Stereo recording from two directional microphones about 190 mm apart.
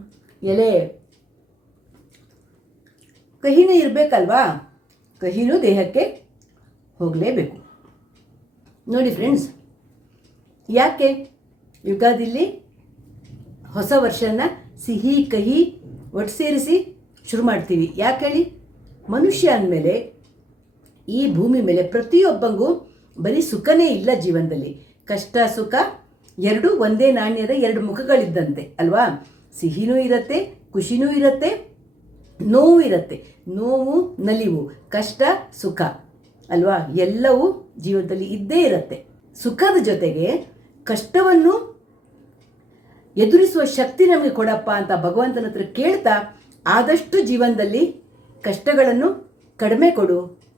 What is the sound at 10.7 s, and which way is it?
A woman's voice, 15° right (ahead or behind).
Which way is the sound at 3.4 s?
15° right (ahead or behind).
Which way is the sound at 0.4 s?
20° right (ahead or behind).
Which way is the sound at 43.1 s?
15° right (ahead or behind).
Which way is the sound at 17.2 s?
15° right (ahead or behind).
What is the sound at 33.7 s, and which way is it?
Speech, 15° right (ahead or behind).